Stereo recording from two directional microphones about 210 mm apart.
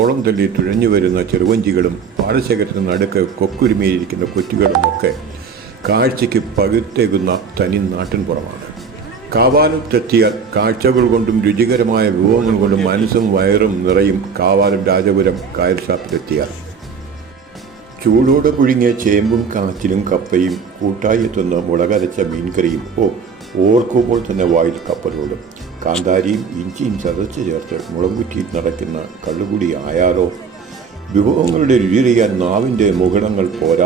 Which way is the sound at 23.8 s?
35° right (ahead or behind).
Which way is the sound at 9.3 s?
50° right (ahead or behind).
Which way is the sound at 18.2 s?
40° right (ahead or behind).